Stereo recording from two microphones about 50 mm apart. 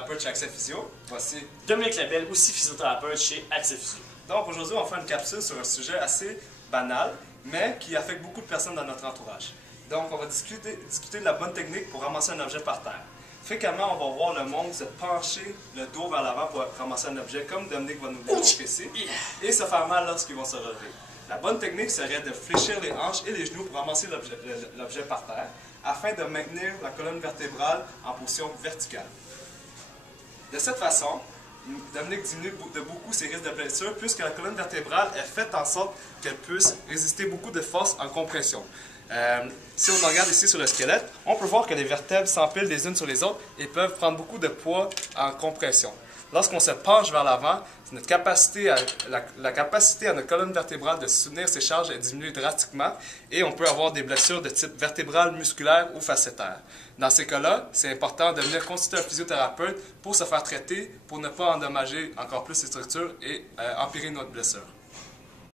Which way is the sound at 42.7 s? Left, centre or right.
Centre.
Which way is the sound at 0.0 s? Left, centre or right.
Centre.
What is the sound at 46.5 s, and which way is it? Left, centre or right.
Speech, centre.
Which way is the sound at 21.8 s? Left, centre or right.
Centre.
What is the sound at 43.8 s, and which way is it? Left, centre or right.
Speech, centre.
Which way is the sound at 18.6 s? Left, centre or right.
Centre.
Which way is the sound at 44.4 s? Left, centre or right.
Centre.